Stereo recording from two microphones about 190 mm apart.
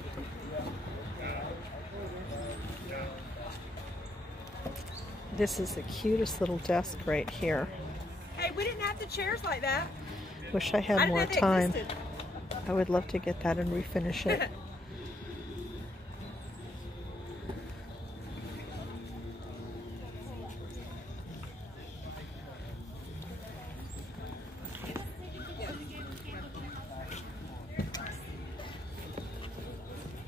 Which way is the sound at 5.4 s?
Centre (ahead or behind).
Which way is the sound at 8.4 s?
60° left (ahead or behind).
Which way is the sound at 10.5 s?
Centre (ahead or behind).